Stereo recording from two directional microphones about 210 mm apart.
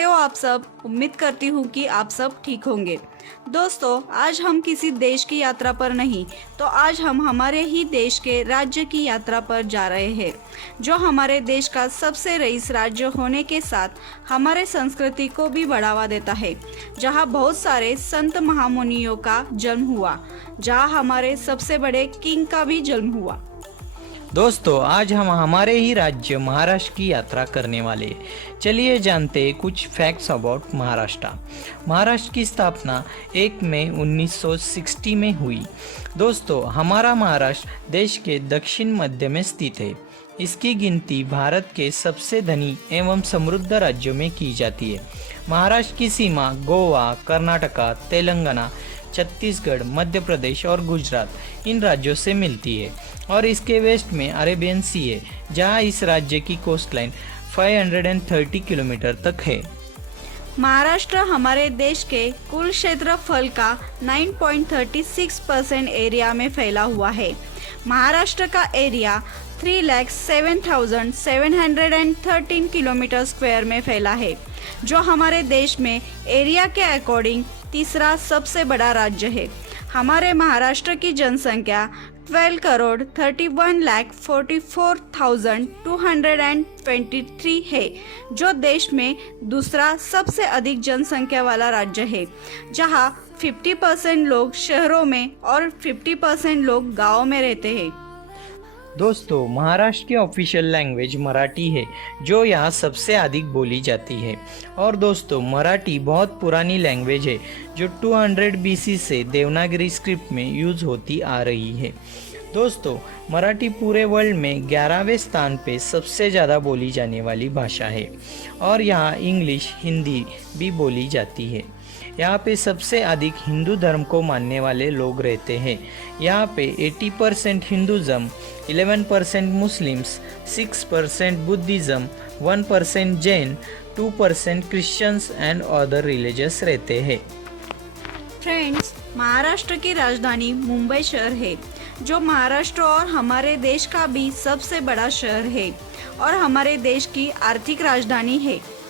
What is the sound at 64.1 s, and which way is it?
A woman's voice, 55° right (ahead or behind).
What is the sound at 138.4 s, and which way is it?
Speech, 50° right (ahead or behind).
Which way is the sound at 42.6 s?
45° right (ahead or behind).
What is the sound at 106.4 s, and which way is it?
Speech, 45° right (ahead or behind).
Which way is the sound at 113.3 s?
40° right (ahead or behind).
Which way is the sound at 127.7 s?
40° right (ahead or behind).